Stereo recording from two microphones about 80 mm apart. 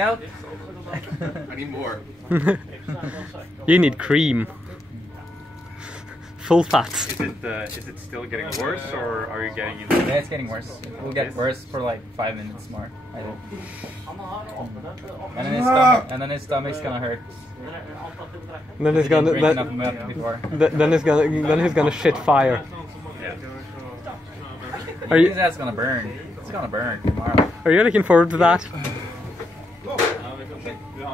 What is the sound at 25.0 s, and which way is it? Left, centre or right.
Speech, centre.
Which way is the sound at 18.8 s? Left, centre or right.
Centre.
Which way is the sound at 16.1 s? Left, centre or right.
Right.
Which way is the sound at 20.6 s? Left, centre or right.
Centre.